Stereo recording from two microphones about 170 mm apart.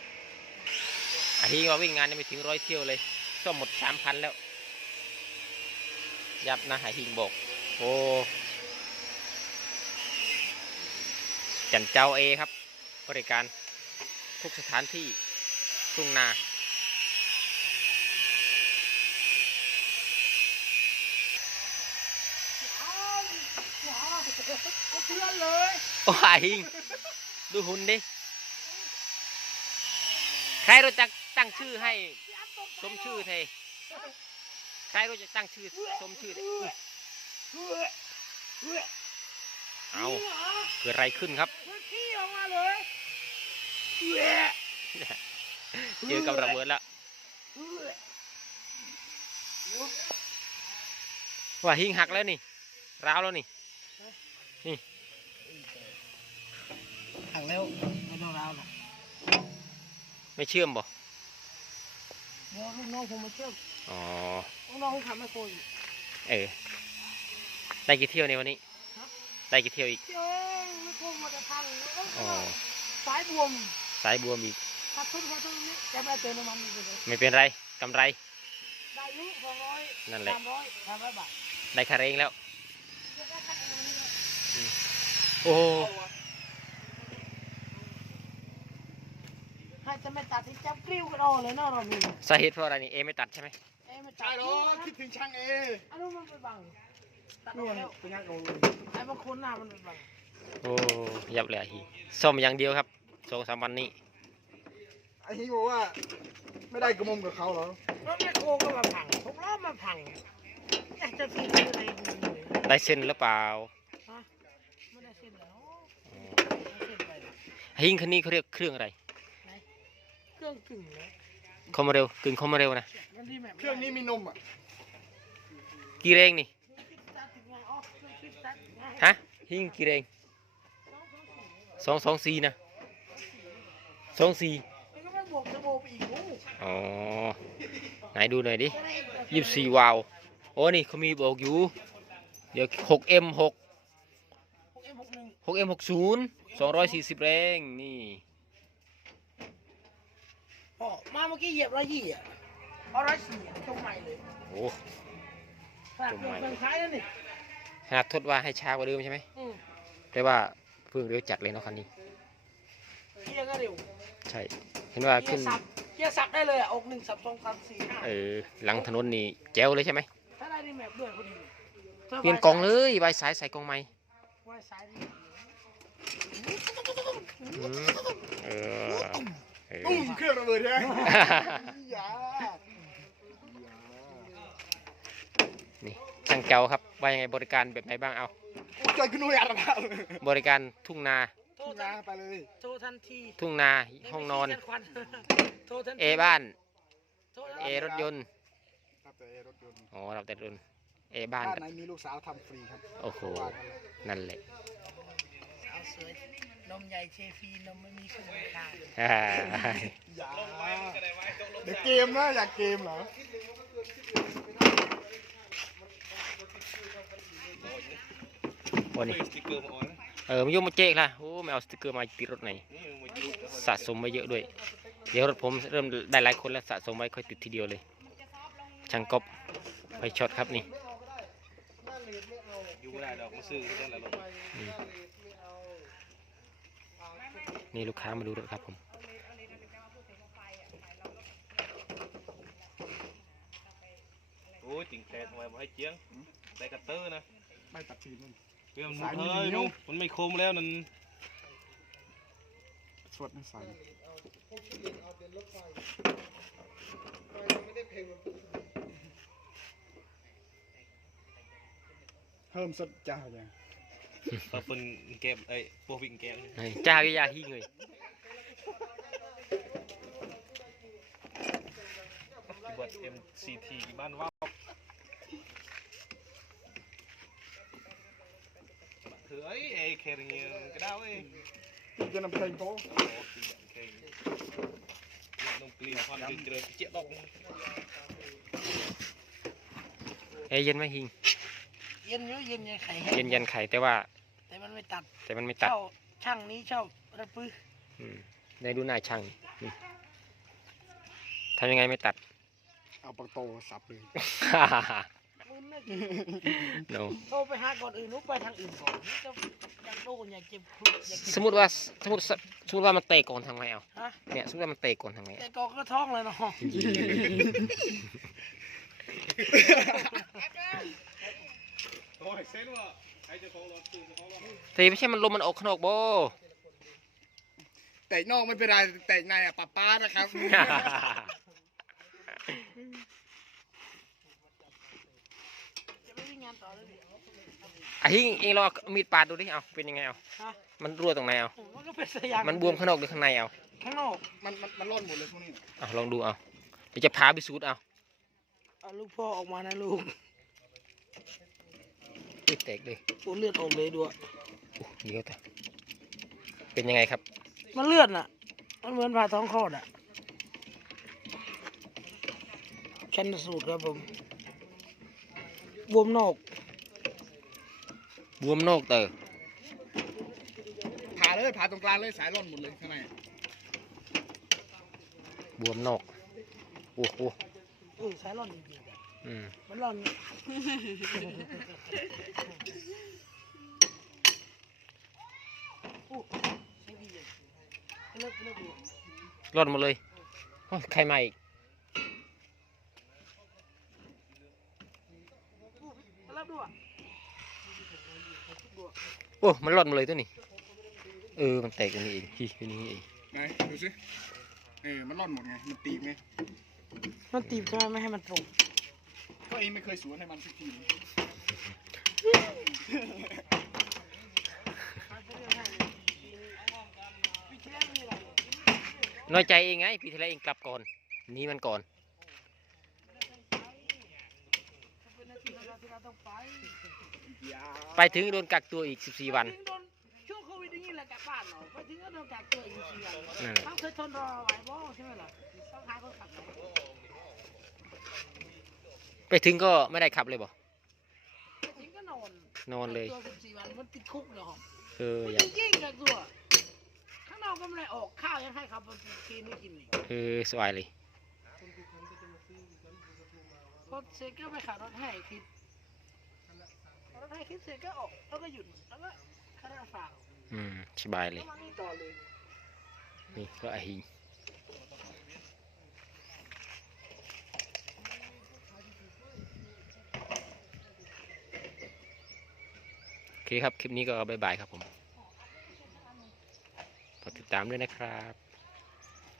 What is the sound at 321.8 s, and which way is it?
Keys jangling, 35° left (ahead or behind).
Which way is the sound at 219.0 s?
10° left (ahead or behind).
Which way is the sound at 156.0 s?
50° right (ahead or behind).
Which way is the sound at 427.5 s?
5° left (ahead or behind).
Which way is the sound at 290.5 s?
10° left (ahead or behind).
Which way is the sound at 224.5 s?
15° right (ahead or behind).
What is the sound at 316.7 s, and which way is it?
Speech, 65° left (ahead or behind).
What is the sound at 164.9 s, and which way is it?
Speech, 20° left (ahead or behind).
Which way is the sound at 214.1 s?
Centre (ahead or behind).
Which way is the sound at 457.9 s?
5° left (ahead or behind).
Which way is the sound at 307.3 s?
25° right (ahead or behind).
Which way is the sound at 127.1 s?
45° right (ahead or behind).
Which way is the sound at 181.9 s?
20° left (ahead or behind).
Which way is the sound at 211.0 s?
60° left (ahead or behind).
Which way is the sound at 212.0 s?
10° right (ahead or behind).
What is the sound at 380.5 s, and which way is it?
Speech, 45° left (ahead or behind).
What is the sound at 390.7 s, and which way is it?
Speech, 20° right (ahead or behind).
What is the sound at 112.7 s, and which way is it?
Speech, 15° left (ahead or behind).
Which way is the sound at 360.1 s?
60° left (ahead or behind).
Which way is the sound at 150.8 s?
45° left (ahead or behind).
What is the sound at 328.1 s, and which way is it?
A man's voice, 60° left (ahead or behind).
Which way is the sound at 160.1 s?
15° left (ahead or behind).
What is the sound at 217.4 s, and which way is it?
Vehicle, 65° left (ahead or behind).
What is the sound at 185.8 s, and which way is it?
Speech, 10° left (ahead or behind).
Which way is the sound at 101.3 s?
Centre (ahead or behind).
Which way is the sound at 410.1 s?
25° left (ahead or behind).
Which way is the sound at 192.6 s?
30° left (ahead or behind).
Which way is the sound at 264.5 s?
50° left (ahead or behind).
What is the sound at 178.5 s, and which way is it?
Speech, centre (ahead or behind).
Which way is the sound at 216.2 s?
Centre (ahead or behind).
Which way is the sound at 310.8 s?
35° left (ahead or behind).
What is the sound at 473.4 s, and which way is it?
Speech, 10° left (ahead or behind).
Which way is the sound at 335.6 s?
20° left (ahead or behind).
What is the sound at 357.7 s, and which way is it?
Speech, 15° left (ahead or behind).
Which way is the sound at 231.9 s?
20° right (ahead or behind).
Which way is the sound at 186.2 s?
5° right (ahead or behind).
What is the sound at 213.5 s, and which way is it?
Speech, 60° left (ahead or behind).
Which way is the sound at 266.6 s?
Centre (ahead or behind).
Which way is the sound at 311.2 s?
20° left (ahead or behind).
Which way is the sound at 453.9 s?
Centre (ahead or behind).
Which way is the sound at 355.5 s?
60° left (ahead or behind).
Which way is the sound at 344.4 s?
65° left (ahead or behind).